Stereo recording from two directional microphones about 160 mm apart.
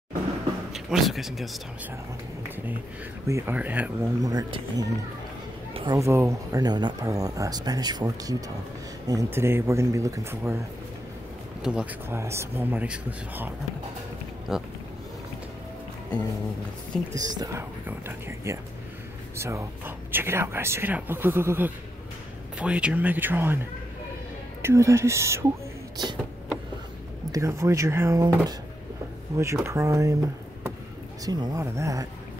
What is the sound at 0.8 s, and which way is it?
Speech, centre (ahead or behind).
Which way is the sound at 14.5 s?
5° right (ahead or behind).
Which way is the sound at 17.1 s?
25° right (ahead or behind).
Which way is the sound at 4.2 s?
25° right (ahead or behind).